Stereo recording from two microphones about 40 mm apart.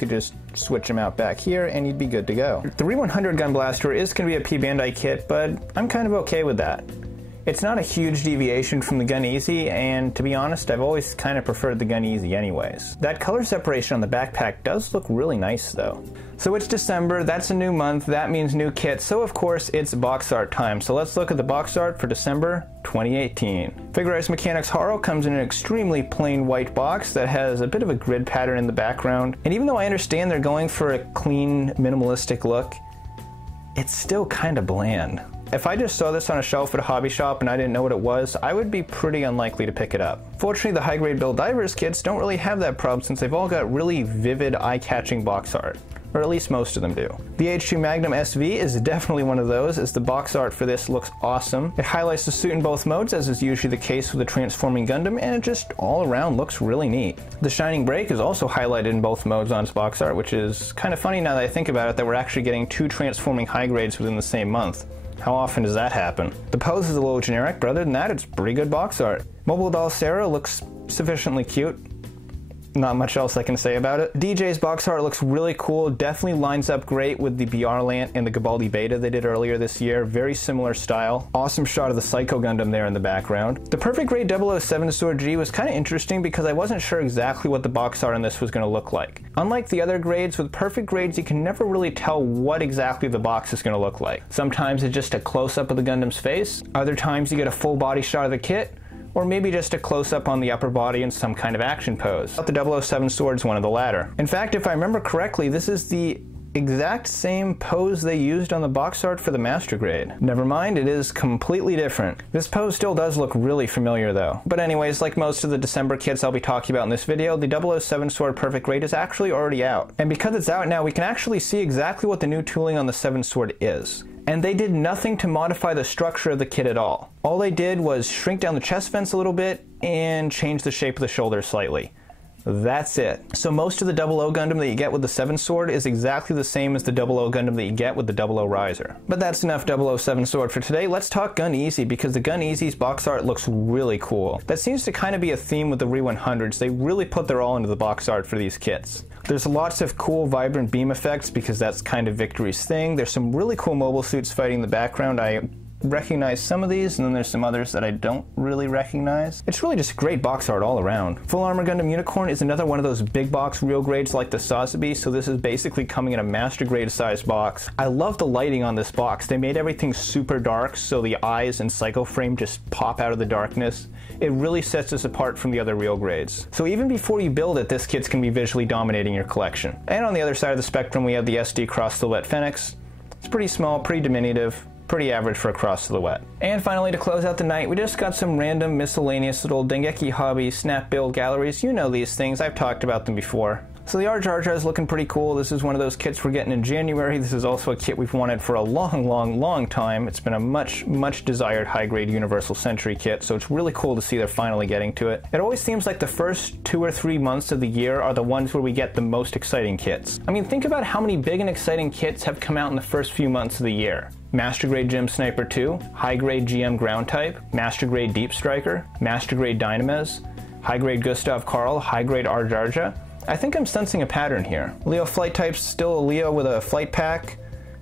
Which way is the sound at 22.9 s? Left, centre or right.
Left.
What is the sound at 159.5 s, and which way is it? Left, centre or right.
Speech, left.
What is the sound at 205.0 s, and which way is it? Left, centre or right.
Speech, left.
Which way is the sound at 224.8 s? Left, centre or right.
Left.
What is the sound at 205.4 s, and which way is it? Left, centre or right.
Speech, left.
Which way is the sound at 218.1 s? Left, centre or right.
Left.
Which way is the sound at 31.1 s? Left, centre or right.
Left.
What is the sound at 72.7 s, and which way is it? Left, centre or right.
Speech, left.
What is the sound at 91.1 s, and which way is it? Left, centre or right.
Speech, left.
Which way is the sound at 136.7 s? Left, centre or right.
Left.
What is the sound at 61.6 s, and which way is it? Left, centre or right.
Speech, centre.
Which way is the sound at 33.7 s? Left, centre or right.
Left.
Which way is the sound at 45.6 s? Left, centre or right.
Left.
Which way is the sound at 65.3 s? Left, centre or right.
Left.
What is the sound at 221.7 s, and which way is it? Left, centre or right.
Speech, left.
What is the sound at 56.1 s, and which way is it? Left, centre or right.
Speech, left.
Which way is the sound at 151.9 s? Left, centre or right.
Centre.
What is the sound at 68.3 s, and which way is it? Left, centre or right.
Speech, left.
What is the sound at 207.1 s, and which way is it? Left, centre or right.
Speech, left.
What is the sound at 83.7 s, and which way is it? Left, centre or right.
Speech, left.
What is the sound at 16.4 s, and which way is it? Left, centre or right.
Speech, left.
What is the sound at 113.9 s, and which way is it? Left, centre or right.
Speech, left.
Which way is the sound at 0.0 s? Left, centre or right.
Left.